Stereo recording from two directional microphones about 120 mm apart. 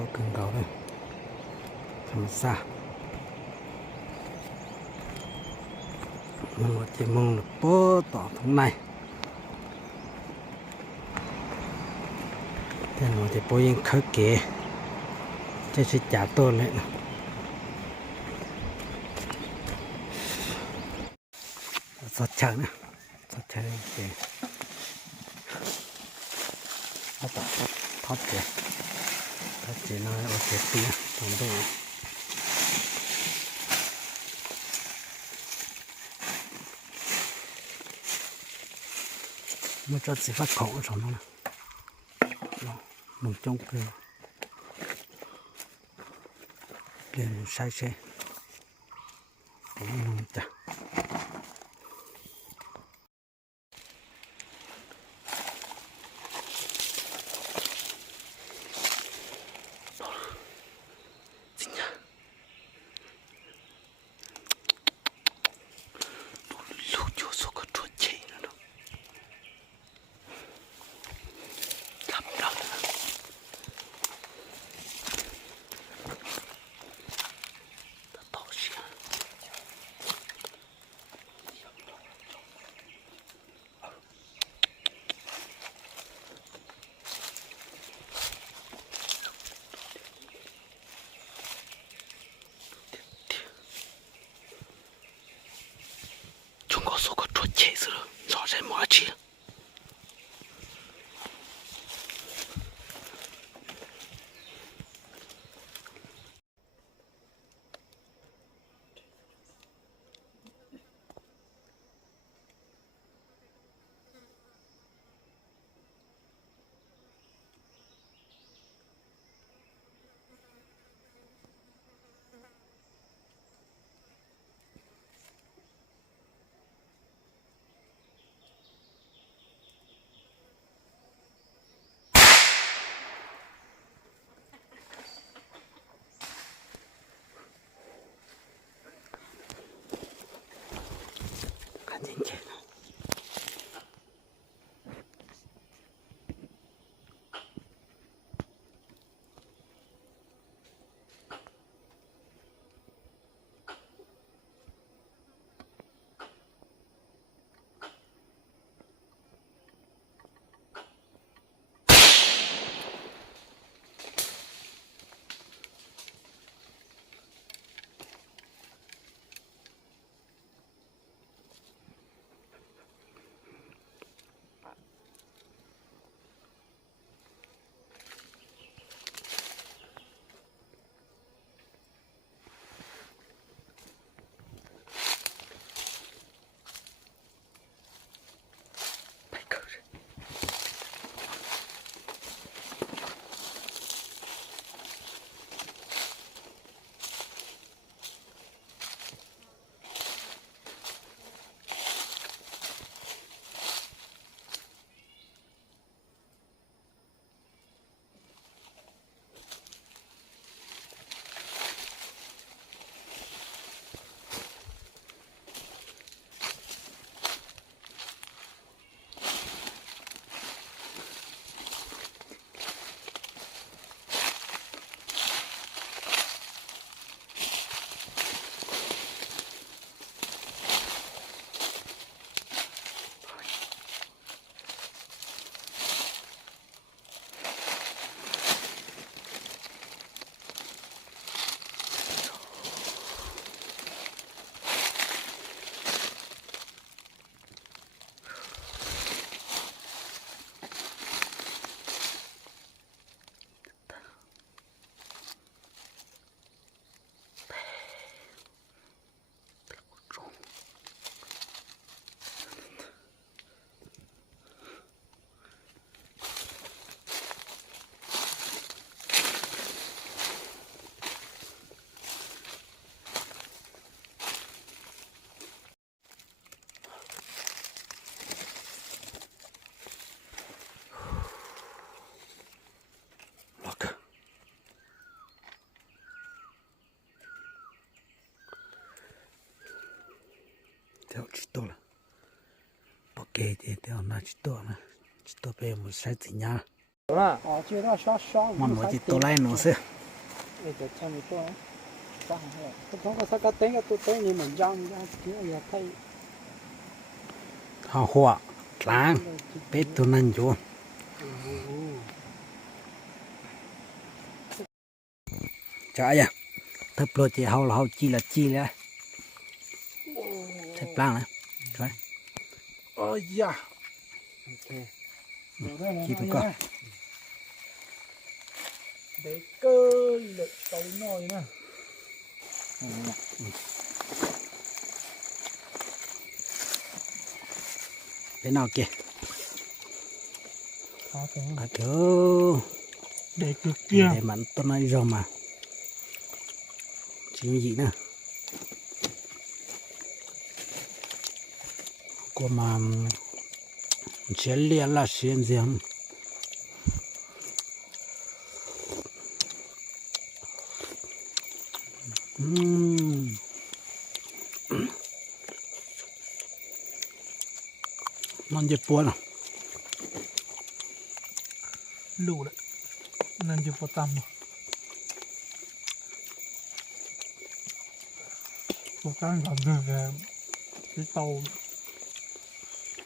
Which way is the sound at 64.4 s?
10° left (ahead or behind).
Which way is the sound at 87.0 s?
5° right (ahead or behind).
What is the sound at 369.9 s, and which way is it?
Horse, 10° right (ahead or behind).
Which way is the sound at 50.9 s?
45° left (ahead or behind).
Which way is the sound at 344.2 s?
15° right (ahead or behind).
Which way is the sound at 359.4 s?
25° right (ahead or behind).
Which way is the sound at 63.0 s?
20° left (ahead or behind).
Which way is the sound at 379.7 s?
20° right (ahead or behind).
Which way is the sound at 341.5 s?
5° right (ahead or behind).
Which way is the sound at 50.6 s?
40° left (ahead or behind).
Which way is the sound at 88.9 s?
10° right (ahead or behind).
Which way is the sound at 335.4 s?
10° right (ahead or behind).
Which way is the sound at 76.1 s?
5° left (ahead or behind).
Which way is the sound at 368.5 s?
5° right (ahead or behind).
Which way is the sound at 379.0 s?
25° right (ahead or behind).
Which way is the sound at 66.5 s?
Centre (ahead or behind).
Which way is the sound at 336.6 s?
Centre (ahead or behind).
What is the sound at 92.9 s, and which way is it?
Whispering, 10° left (ahead or behind).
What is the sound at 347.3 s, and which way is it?
Speech, 10° right (ahead or behind).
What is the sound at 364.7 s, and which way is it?
Pig, centre (ahead or behind).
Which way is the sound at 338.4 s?
5° right (ahead or behind).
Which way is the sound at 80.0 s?
25° left (ahead or behind).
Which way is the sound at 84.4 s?
5° left (ahead or behind).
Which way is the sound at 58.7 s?
45° right (ahead or behind).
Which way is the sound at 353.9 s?
5° right (ahead or behind).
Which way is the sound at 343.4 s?
10° left (ahead or behind).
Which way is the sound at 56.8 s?
70° left (ahead or behind).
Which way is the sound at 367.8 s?
20° right (ahead or behind).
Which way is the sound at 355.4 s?
20° right (ahead or behind).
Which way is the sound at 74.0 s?
Centre (ahead or behind).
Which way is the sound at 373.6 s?
10° right (ahead or behind).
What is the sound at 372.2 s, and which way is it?
Speech, 15° right (ahead or behind).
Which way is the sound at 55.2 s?
20° left (ahead or behind).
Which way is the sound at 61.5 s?
Centre (ahead or behind).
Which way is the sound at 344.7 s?
20° right (ahead or behind).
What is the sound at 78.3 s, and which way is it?
Whispering, 10° left (ahead or behind).